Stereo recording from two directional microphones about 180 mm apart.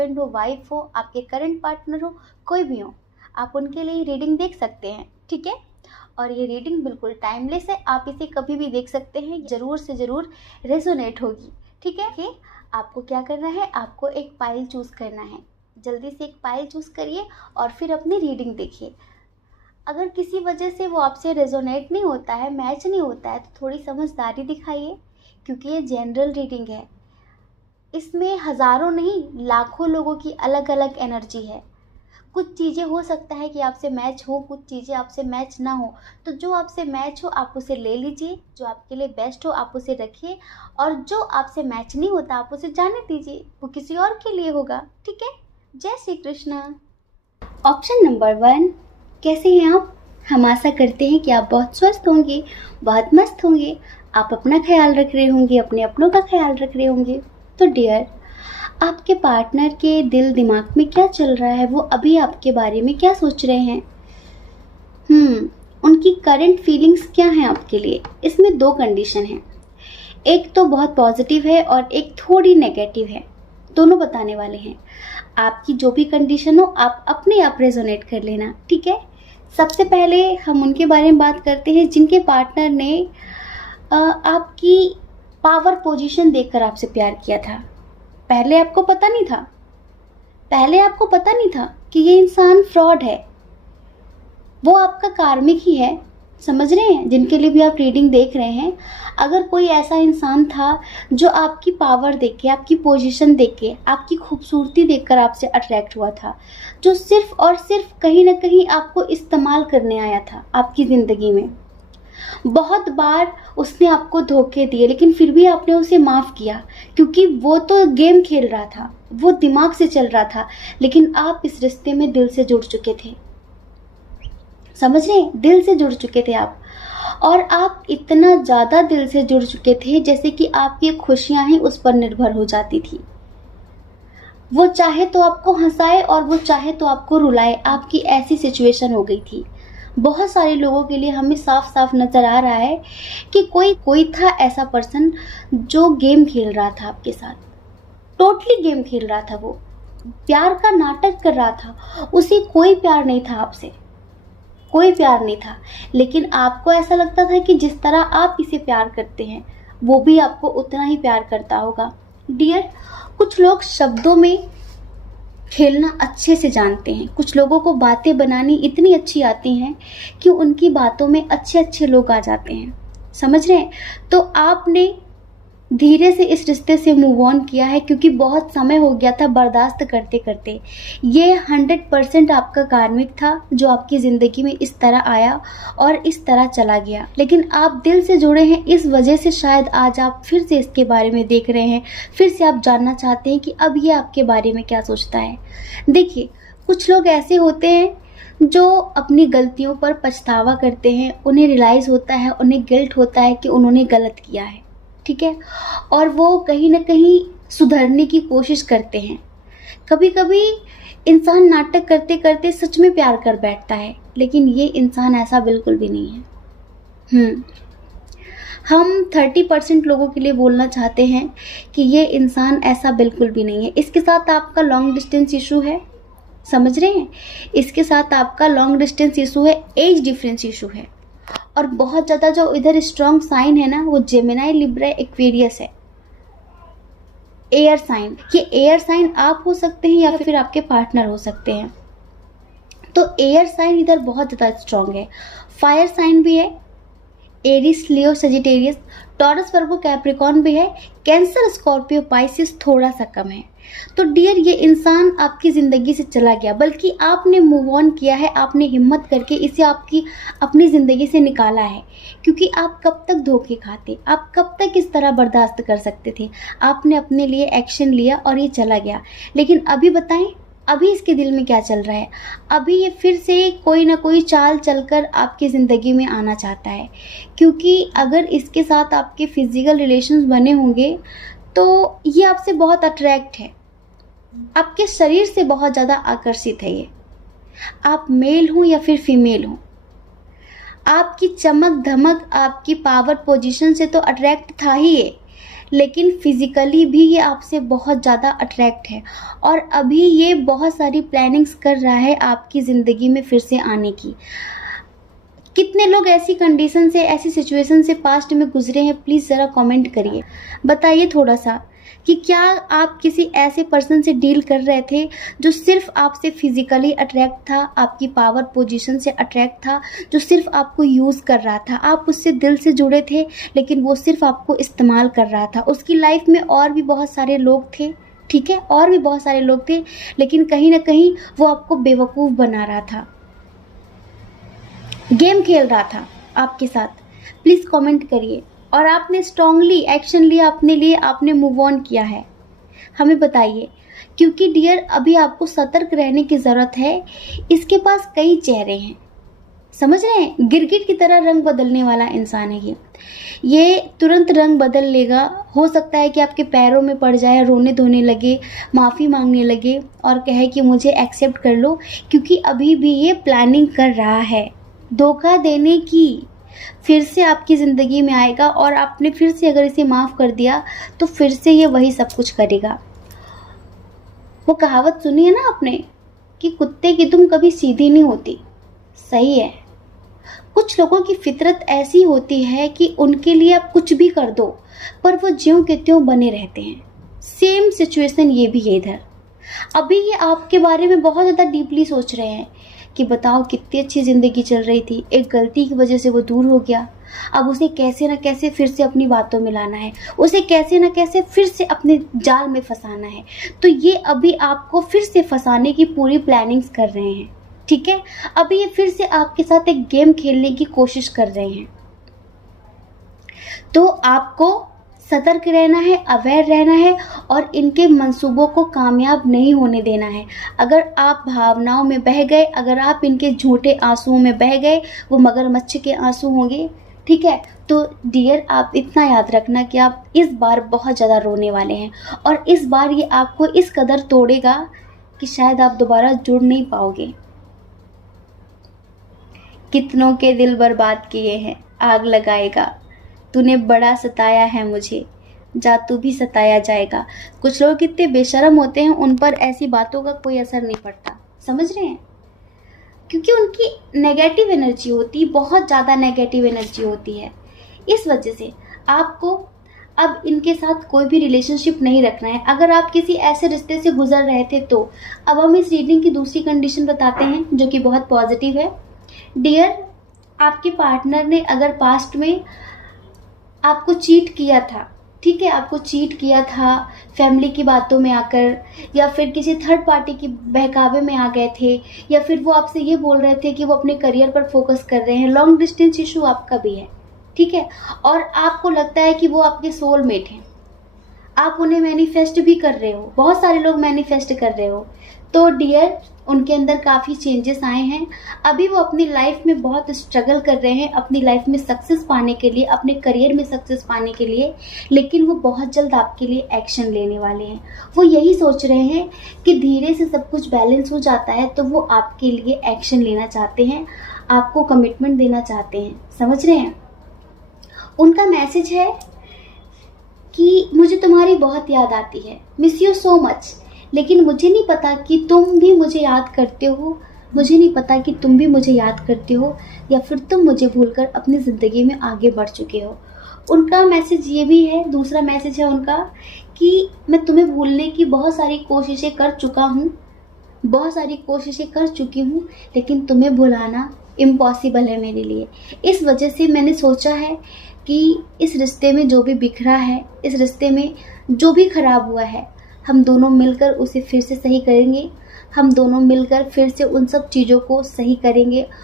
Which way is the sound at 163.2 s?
40° right (ahead or behind).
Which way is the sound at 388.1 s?
45° right (ahead or behind).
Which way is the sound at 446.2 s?
50° right (ahead or behind).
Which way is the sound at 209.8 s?
55° right (ahead or behind).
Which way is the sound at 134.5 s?
35° right (ahead or behind).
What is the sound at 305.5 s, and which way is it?
A woman's voice, 50° right (ahead or behind).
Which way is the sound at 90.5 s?
45° right (ahead or behind).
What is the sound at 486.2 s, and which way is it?
A woman's voice, 45° right (ahead or behind).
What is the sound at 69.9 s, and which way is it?
A woman's voice, 40° right (ahead or behind).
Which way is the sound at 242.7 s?
50° right (ahead or behind).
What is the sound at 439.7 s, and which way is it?
A woman's voice, 50° right (ahead or behind).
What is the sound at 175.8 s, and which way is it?
A woman's voice, 50° right (ahead or behind).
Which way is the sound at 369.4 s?
50° right (ahead or behind).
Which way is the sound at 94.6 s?
40° right (ahead or behind).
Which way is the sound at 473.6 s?
45° right (ahead or behind).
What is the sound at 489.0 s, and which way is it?
A woman's voice, 45° right (ahead or behind).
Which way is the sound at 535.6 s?
45° right (ahead or behind).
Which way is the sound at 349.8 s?
55° right (ahead or behind).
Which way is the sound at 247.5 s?
50° right (ahead or behind).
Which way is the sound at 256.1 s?
60° right (ahead or behind).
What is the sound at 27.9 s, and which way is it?
A woman's voice, 20° right (ahead or behind).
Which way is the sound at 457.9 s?
50° right (ahead or behind).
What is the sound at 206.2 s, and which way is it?
A woman's voice, 55° right (ahead or behind).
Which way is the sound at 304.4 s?
55° right (ahead or behind).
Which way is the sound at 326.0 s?
50° right (ahead or behind).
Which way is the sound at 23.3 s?
20° right (ahead or behind).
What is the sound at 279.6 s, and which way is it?
A woman's voice, 50° right (ahead or behind).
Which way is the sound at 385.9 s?
45° right (ahead or behind).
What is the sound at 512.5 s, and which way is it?
A woman's voice, 50° right (ahead or behind).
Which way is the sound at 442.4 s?
50° right (ahead or behind).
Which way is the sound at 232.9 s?
50° right (ahead or behind).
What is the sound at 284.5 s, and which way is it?
A woman's voice, 50° right (ahead or behind).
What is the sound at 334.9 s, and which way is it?
A woman's voice, 50° right (ahead or behind).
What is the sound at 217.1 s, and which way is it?
Speech, 60° right (ahead or behind).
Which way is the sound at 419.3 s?
55° right (ahead or behind).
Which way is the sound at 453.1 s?
50° right (ahead or behind).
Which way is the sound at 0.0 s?
25° right (ahead or behind).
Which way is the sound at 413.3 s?
45° right (ahead or behind).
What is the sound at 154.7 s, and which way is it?
A woman's voice, 35° right (ahead or behind).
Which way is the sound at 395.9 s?
45° right (ahead or behind).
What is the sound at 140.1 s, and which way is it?
A woman's voice, 40° right (ahead or behind).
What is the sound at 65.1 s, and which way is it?
Speech, 35° right (ahead or behind).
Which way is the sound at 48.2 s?
45° right (ahead or behind).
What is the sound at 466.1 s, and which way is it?
A woman's voice, 50° right (ahead or behind).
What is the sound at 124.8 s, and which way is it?
A woman's voice, 40° right (ahead or behind).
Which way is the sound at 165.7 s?
50° right (ahead or behind).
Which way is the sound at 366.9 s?
45° right (ahead or behind).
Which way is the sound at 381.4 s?
45° right (ahead or behind).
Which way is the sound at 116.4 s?
45° right (ahead or behind).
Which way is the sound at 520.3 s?
45° right (ahead or behind).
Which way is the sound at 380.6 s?
45° right (ahead or behind).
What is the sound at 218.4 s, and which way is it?
A woman's voice, 55° right (ahead or behind).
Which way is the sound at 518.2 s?
50° right (ahead or behind).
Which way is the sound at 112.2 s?
40° right (ahead or behind).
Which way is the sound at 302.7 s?
50° right (ahead or behind).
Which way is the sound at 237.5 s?
50° right (ahead or behind).